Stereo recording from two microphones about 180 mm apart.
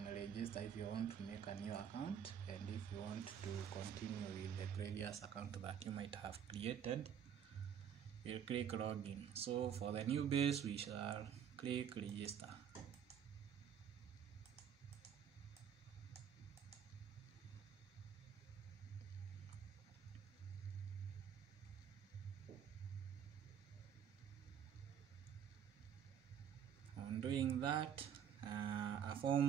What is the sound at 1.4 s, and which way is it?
Speech, 30° left (ahead or behind).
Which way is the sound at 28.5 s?
30° right (ahead or behind).